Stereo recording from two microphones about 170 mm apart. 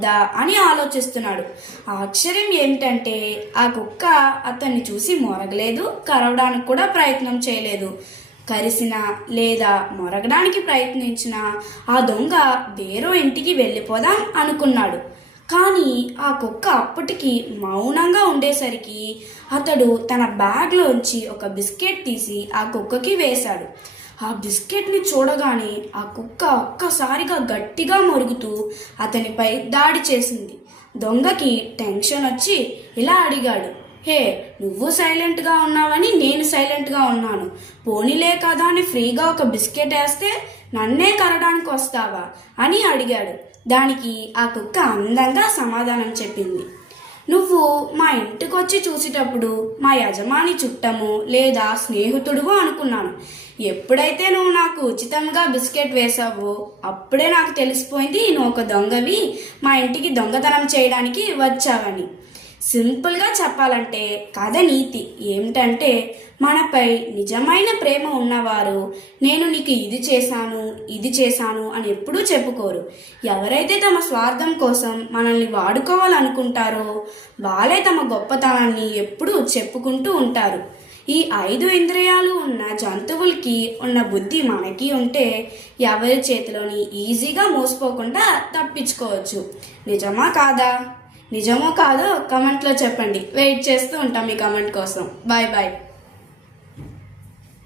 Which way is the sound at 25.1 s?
20° left (ahead or behind).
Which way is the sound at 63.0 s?
20° left (ahead or behind).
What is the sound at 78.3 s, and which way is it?
A woman's voice, 20° left (ahead or behind).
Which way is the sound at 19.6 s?
15° left (ahead or behind).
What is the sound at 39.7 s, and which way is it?
A woman's voice, 20° left (ahead or behind).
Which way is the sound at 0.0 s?
20° left (ahead or behind).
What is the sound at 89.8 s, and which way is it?
A woman's voice, 20° left (ahead or behind).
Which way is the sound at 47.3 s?
25° left (ahead or behind).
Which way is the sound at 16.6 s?
20° left (ahead or behind).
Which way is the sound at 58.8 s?
20° left (ahead or behind).